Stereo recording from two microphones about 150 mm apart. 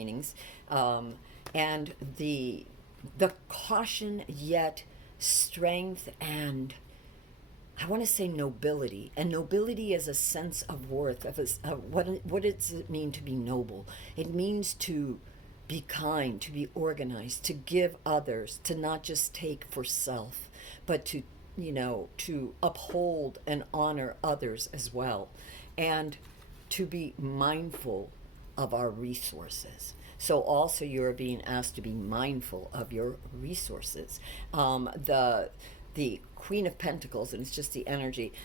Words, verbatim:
paintings, um, and the the caution yet strength and I want to say nobility, and nobility is a sense of worth of a, uh, what what does it mean to be noble? It means to be kind, to be organized, to give others, to not just take for self, but to, you know, to uphold and honor others as well, and to be mindful of our resources. So also you're being asked to be mindful of your resources. Um, the the Queen of Pentacles, and it's just the energy,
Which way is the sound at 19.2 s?
60° right (ahead or behind).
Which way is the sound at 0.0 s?
65° right (ahead or behind).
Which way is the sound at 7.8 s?
60° right (ahead or behind).